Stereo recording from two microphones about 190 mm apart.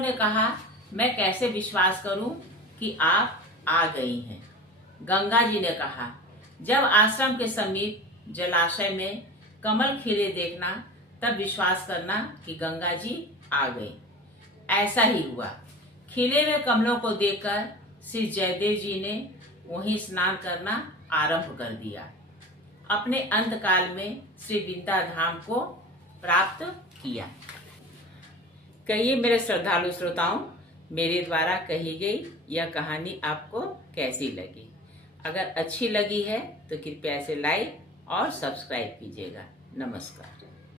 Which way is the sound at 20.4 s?
10° left (ahead or behind).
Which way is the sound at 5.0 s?
10° left (ahead or behind).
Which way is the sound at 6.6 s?
10° left (ahead or behind).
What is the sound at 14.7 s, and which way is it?
Speech, 10° left (ahead or behind).